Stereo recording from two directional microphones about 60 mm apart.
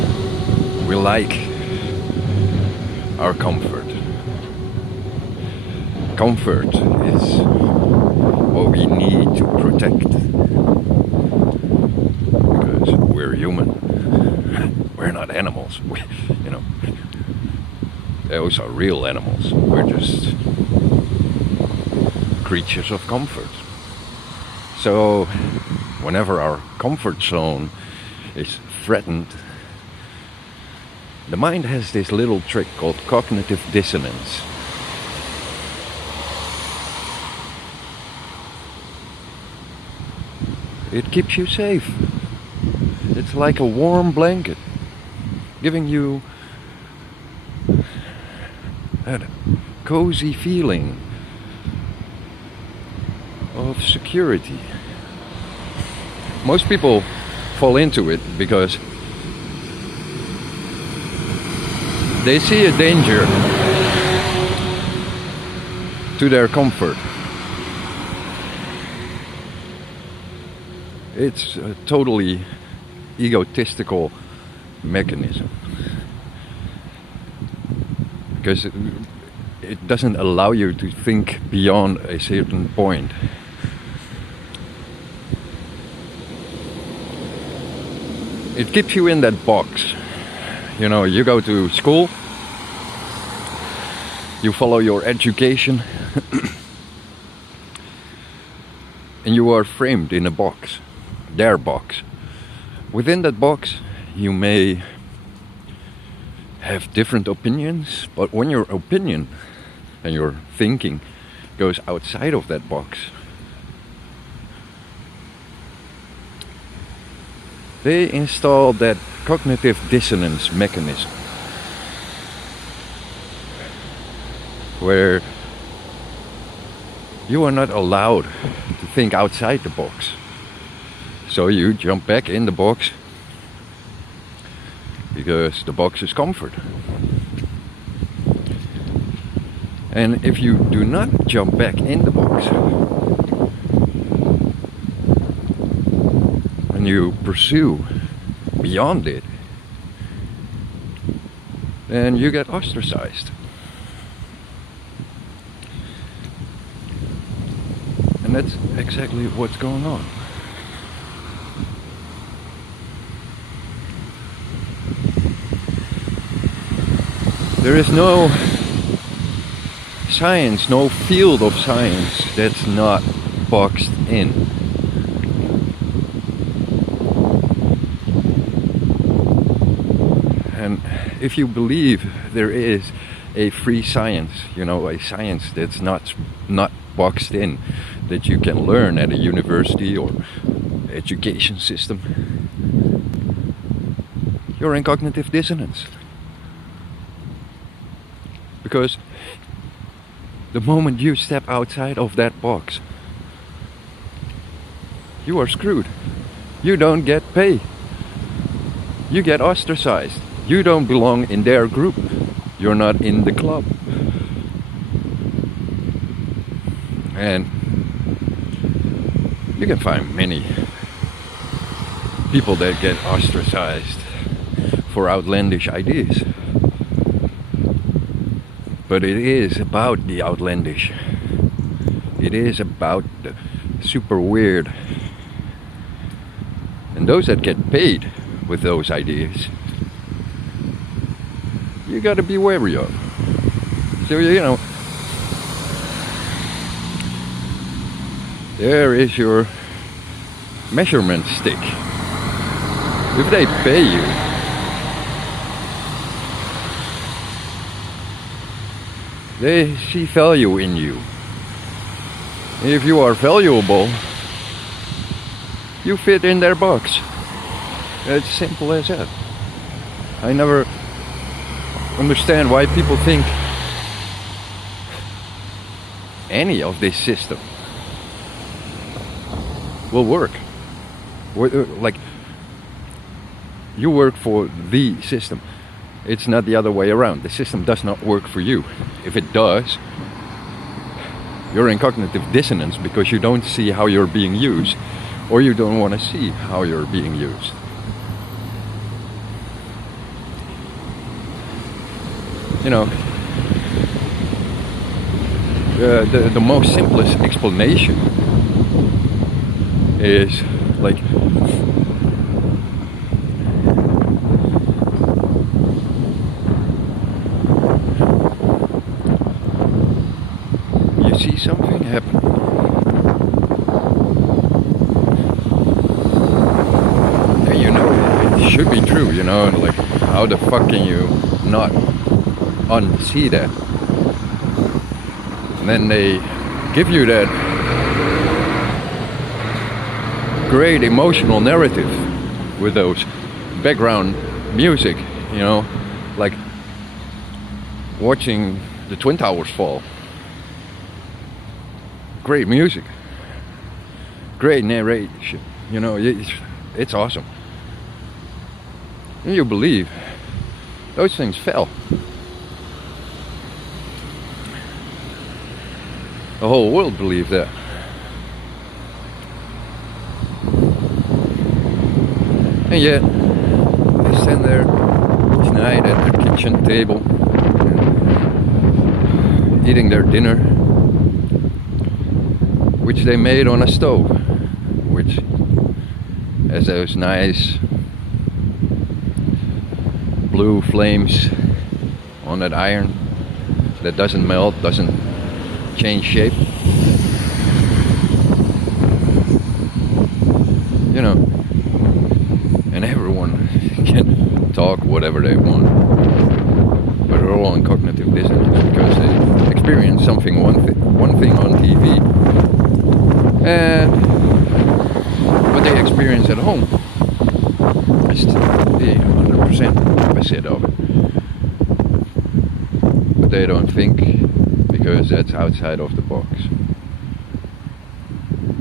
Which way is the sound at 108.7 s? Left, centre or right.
Right.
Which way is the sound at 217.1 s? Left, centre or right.
Centre.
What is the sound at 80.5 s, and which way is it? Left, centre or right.
Speech, centre.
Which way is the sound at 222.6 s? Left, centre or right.
Centre.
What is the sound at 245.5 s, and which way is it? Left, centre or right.
Vehicle, right.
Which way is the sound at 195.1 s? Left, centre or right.
Right.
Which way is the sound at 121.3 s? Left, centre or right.
Right.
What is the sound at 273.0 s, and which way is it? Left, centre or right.
Vehicle, right.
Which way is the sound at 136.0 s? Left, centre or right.
Right.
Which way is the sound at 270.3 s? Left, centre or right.
Centre.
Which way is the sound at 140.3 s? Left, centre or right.
Centre.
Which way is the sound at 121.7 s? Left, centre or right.
Right.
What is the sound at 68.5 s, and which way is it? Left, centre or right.
Vehicle, centre.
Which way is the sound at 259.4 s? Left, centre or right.
Centre.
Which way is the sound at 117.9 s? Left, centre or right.
Centre.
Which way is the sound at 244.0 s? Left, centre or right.
Right.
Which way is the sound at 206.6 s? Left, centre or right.
Centre.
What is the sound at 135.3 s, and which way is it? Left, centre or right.
Speech, centre.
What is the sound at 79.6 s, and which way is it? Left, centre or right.
Speech, centre.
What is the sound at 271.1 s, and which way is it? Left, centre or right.
Vehicle, right.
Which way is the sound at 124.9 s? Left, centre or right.
Centre.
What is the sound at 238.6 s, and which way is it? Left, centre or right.
Speech, centre.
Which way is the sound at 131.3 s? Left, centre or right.
Centre.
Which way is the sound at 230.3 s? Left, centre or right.
Right.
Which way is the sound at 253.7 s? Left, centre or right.
Right.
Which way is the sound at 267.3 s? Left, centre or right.
Right.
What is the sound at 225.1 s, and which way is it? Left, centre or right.
Speech, centre.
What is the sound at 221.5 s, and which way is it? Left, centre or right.
Vehicle, right.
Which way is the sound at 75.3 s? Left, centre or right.
Right.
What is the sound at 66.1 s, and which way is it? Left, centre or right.
Speech, centre.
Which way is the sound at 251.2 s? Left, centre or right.
Right.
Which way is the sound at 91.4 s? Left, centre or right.
Right.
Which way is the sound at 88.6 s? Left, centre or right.
Right.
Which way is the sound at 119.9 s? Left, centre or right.
Centre.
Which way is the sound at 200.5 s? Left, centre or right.
Right.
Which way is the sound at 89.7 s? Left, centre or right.
Right.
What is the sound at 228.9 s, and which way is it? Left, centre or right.
Speech, centre.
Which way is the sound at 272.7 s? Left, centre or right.
Right.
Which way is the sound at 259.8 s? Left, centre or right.
Right.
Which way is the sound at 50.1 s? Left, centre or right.
Centre.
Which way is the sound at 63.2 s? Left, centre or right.
Right.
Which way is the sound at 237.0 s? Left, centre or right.
Right.